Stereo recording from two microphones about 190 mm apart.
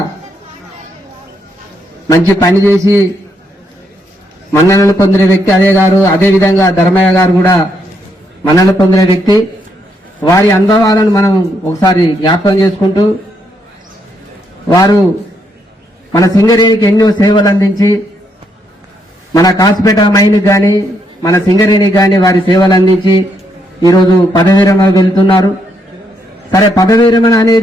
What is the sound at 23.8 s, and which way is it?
A man's voice, 20° left (ahead or behind).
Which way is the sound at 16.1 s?
20° left (ahead or behind).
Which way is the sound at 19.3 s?
20° left (ahead or behind).